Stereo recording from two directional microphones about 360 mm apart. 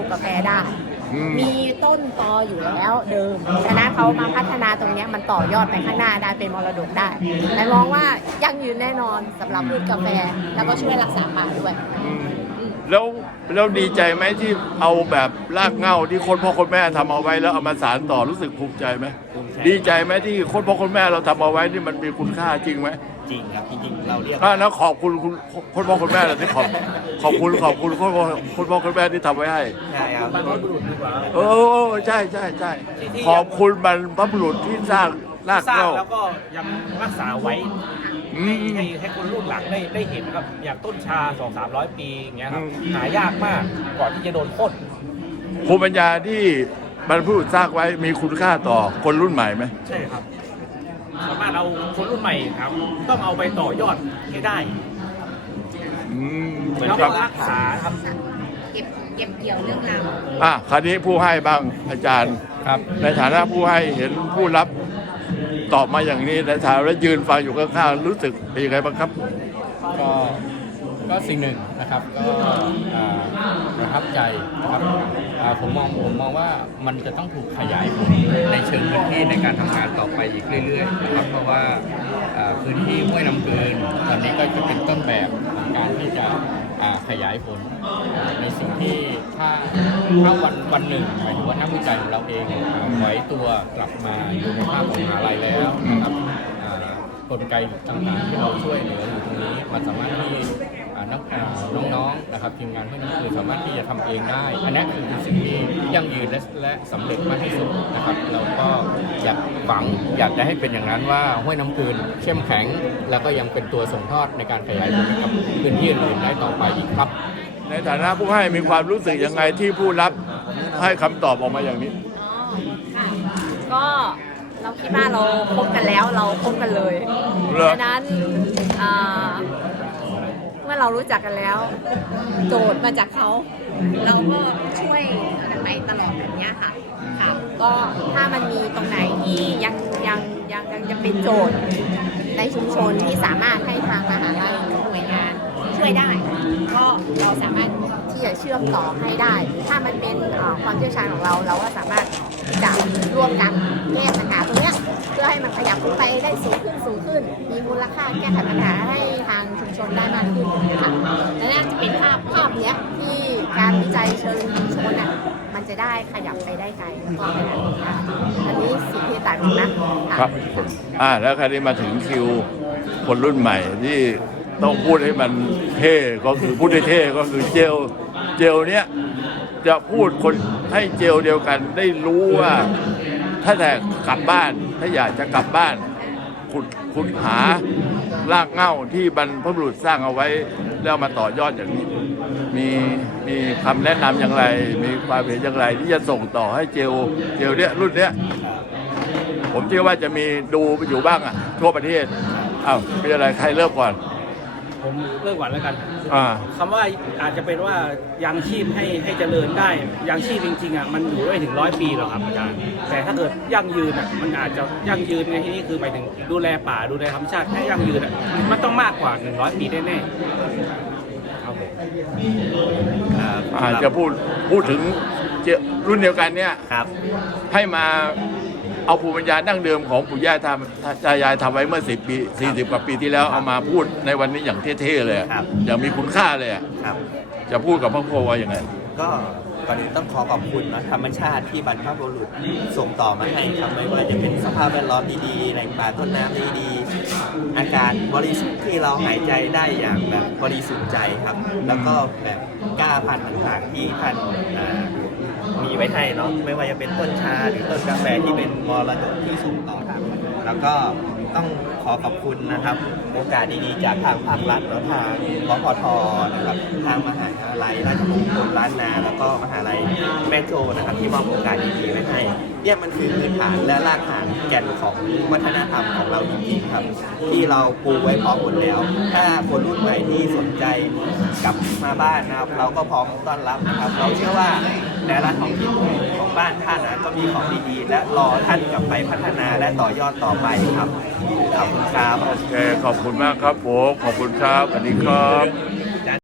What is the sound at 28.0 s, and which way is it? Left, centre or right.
A man's voice, centre.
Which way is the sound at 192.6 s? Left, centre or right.
Centre.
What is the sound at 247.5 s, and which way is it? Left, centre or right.
Speech, centre.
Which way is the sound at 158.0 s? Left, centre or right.
Centre.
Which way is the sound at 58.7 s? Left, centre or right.
Right.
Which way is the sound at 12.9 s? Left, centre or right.
Centre.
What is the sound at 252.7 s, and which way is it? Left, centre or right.
A man's voice, centre.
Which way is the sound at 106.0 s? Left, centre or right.
Centre.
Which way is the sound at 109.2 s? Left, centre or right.
Centre.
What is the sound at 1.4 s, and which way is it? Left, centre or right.
A woman's voice, right.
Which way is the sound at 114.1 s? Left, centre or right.
Centre.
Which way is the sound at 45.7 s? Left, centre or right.
Centre.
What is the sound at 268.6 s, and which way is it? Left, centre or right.
Speech, centre.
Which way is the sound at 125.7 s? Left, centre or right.
Centre.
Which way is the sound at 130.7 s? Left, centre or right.
Centre.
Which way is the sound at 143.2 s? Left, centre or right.
Centre.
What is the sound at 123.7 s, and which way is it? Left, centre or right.
A man's voice, centre.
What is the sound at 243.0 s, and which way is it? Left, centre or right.
Speech, centre.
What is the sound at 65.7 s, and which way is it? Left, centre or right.
A man's voice, centre.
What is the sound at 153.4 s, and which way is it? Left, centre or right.
Speech, centre.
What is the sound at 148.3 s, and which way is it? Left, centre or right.
Speech, centre.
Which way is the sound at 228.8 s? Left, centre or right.
Centre.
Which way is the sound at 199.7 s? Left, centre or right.
Centre.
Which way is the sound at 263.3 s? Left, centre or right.
Centre.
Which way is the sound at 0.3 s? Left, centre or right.
Centre.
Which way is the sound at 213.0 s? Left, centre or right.
Centre.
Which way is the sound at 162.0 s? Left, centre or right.
Centre.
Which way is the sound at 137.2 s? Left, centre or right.
Centre.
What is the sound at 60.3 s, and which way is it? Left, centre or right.
A man's voice, centre.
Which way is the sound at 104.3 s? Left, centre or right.
Centre.